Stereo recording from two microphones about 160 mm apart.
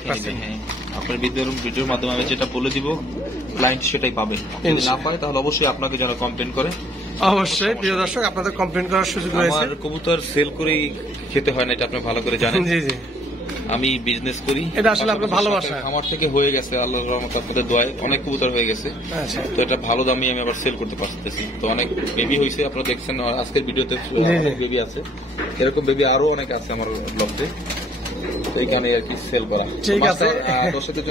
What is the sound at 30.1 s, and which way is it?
Speech, 90° left.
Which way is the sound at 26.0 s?
45° left (ahead or behind).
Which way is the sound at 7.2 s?
Centre (ahead or behind).